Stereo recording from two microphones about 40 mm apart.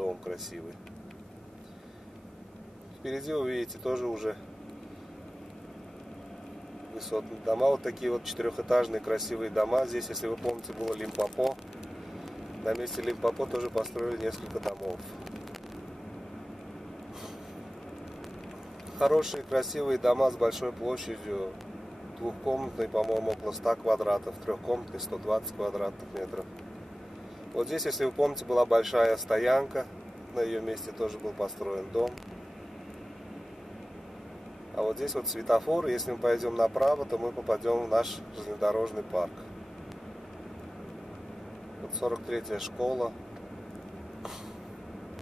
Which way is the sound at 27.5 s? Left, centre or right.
Centre.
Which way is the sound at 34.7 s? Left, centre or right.
Centre.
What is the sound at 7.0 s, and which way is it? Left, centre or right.
Speech, centre.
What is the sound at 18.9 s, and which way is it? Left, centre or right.
Speech, centre.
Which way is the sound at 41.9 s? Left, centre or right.
Centre.